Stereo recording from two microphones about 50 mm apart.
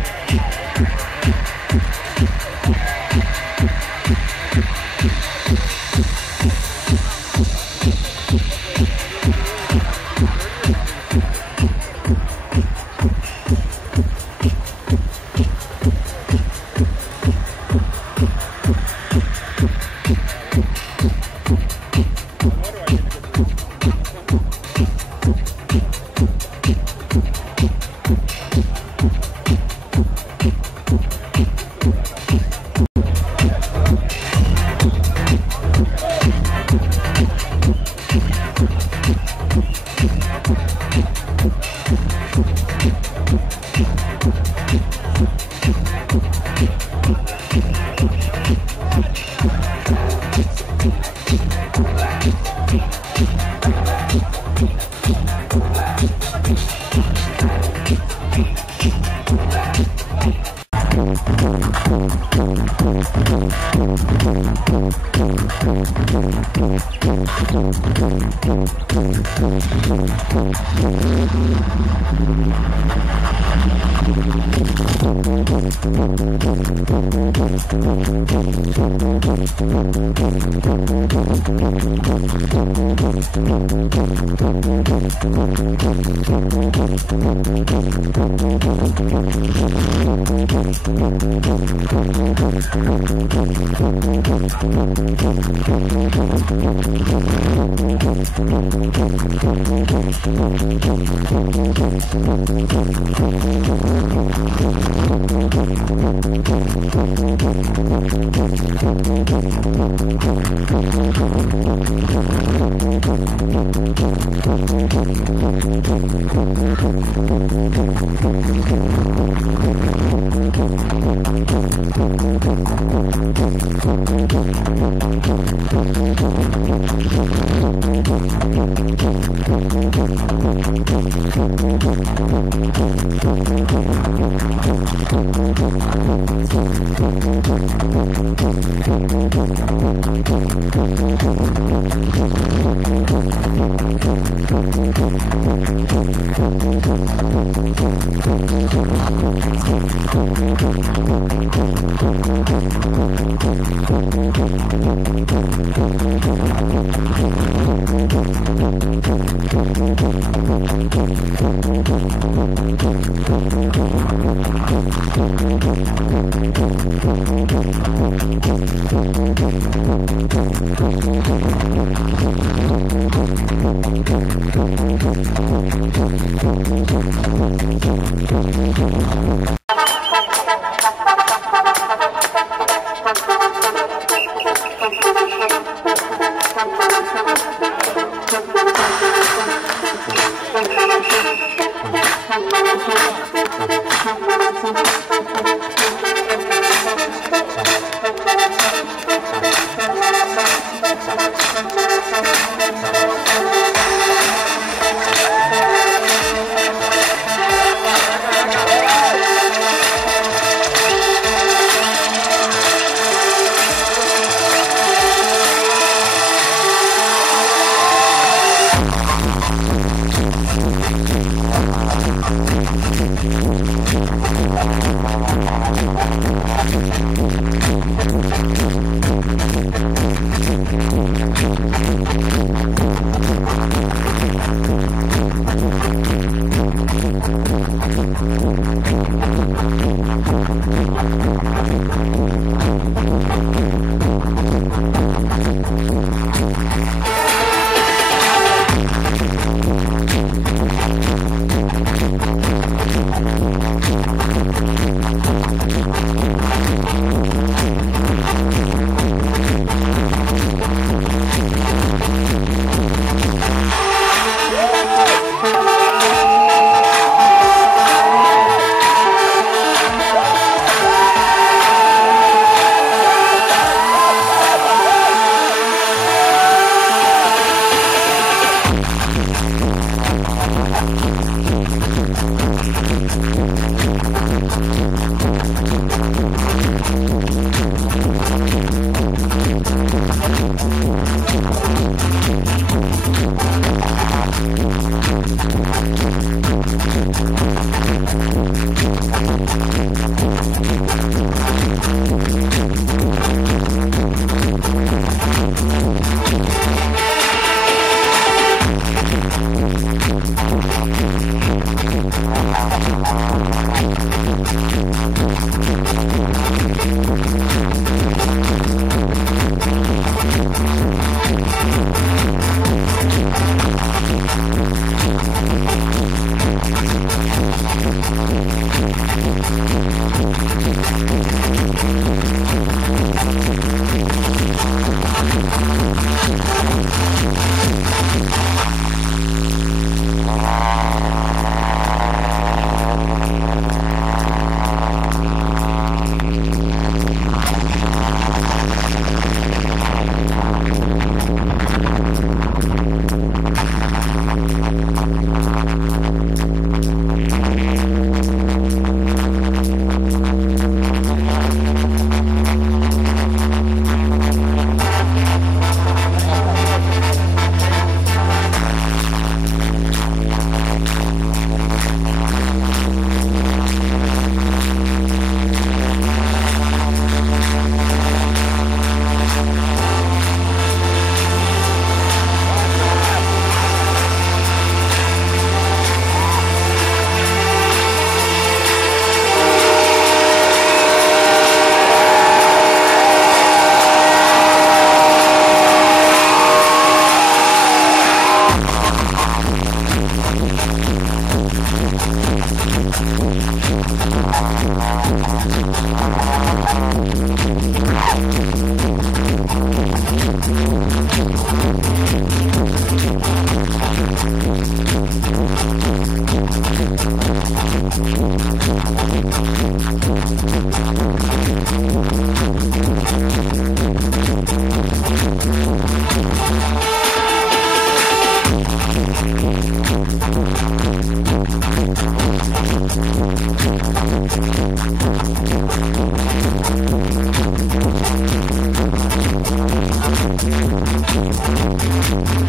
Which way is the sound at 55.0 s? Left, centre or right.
Left.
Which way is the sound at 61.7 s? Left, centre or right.
Centre.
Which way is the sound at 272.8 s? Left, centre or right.
Centre.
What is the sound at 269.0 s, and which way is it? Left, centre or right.
Music, centre.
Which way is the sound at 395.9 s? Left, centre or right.
Centre.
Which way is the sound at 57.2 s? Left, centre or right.
Centre.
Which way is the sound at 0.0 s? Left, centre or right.
Centre.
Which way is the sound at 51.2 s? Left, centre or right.
Centre.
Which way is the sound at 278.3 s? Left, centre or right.
Centre.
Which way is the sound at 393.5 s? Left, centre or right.
Centre.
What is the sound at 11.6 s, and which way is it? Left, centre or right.
Music, right.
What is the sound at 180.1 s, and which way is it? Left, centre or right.
Music, centre.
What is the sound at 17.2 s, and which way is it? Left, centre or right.
Music, left.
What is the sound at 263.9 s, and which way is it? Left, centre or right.
Music, centre.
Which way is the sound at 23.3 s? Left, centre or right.
Centre.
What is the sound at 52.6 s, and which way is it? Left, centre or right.
Music, centre.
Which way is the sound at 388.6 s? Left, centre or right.
Centre.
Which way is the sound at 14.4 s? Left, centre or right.
Left.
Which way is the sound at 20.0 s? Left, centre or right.
Centre.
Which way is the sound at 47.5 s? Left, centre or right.
Centre.